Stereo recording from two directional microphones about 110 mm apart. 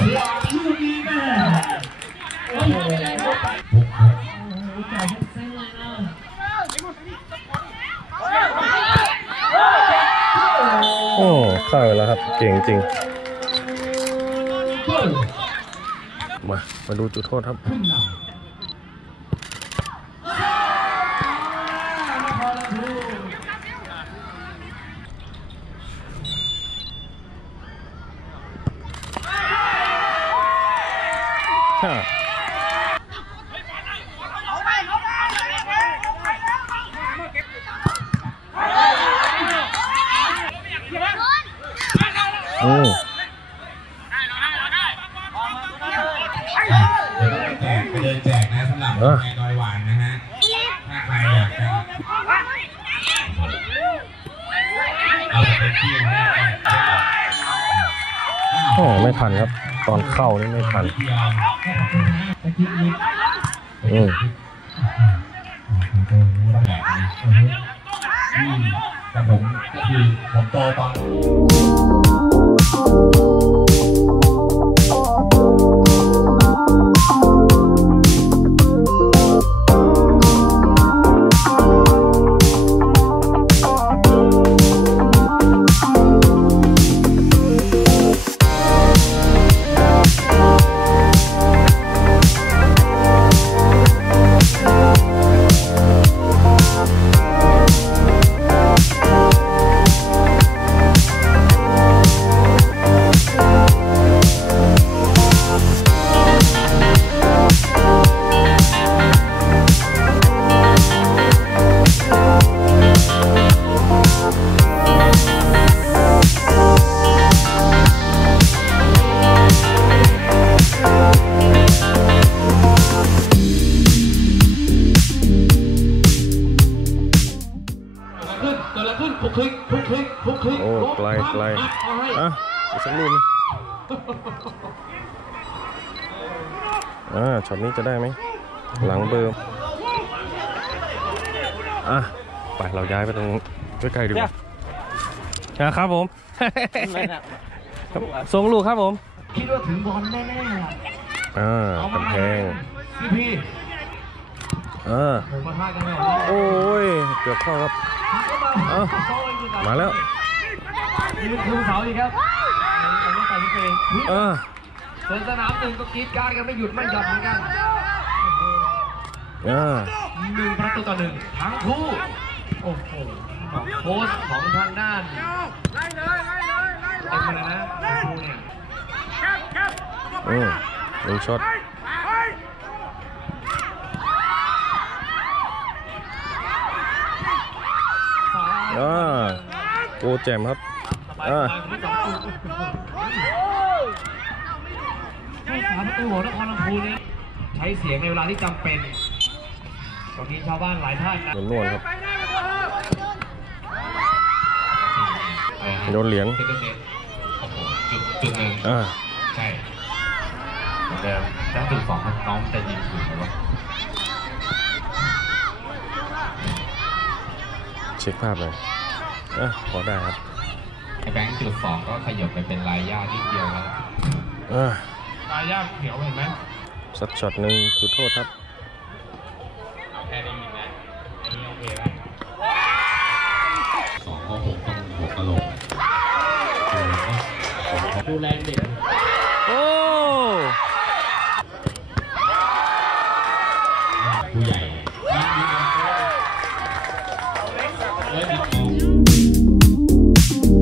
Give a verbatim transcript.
หวานลูกนี้แม่โอ้โหจ่ายเส้นเลยนะโอ้เข้าแล้วครับเก่งจริงมามาดูจุดโทษครับฮ่าอืมเดี๋ยวต้องแจกไปเดินแจกนะสำหรับแม่ดอยหวานนะฮะถ้าใครอยากจะเอาไปเที่ยวนะโอ้ไม่ทันครับตอนเข้านี่ไม่ทันอืมแต่ผมก็คือผมโตตอนโอ้ไกลไกลอ่ะอีกสักลูกนะอ่าช็อตนี้จะได้ไหมหลังเบอร์อ่ะไปเราย้ายไปตรงใกล้ๆดีกว่านะครับผมส่งลูกครับผมคิดว่าถึงบอลแน่ๆอ่ากำแพงอ่าโอ้ยเกือบเข้าครับมาแล้วยืนคุมเสาอีกครับเออส่วนสนามหนึ่งก็กรีดการกันไม่หยุดไม่หย่อนเหมือนกันเออหนึ่งประตูต่อหนึ่งทั้งคู่โอ้โหโค้ชของทางด้านไล่เลยไล่เลยไล่เลยเป็นไงนะคู่เนี่ยอืมหนึ่งช็อตอ่าโกแจมครับอ่าสามประตูของนครลำพูนนี้ใช้เสียงในเวลาที่จำเป็นตอนนี้ชาวบ้านหลายท่านนะนวลครับโดนเหรียญจุดหนึ่งอ่าใช่เดิมถ้าจุดสองน้องจะยิงถูกหรือเปล่าเช็คภาพเลยเออพอได้ครับไอ้แบงค์จุดสองก็ขยับไปเป็นลายย่านิดเดียวแล้วเออลายย่าเขียวเห็นไหมสักช็อตหนึ่งจุดโทษครับเอาแค่นี้นะนี่โอเคไหมสองข้อหกต้องหัวกะโหลกดูแรงเด็กโอ้ผู้ใหญ่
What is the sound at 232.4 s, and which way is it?
Crowd, 5° left (ahead or behind).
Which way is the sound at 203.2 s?
Centre (ahead or behind).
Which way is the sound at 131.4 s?
45° right (ahead or behind).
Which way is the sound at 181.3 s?
Centre (ahead or behind).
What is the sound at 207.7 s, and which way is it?
Run, 45° right (ahead or behind).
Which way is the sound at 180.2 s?
5° right (ahead or behind).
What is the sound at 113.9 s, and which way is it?
Music, centre (ahead or behind).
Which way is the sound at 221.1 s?
45° right (ahead or behind).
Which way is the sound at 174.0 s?
Centre (ahead or behind).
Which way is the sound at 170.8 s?
45° right (ahead or behind).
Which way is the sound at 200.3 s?
50° right (ahead or behind).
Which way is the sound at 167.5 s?
50° right (ahead or behind).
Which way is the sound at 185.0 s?
50° right (ahead or behind).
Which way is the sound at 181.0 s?
Centre (ahead or behind).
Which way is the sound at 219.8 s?
45° right (ahead or behind).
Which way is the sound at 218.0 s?
45° right (ahead or behind).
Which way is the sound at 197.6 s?
45° right (ahead or behind).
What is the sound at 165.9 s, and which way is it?
Speech, 50° right (ahead or behind).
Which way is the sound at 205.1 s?
Centre (ahead or behind).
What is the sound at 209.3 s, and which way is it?
Speech, centre (ahead or behind).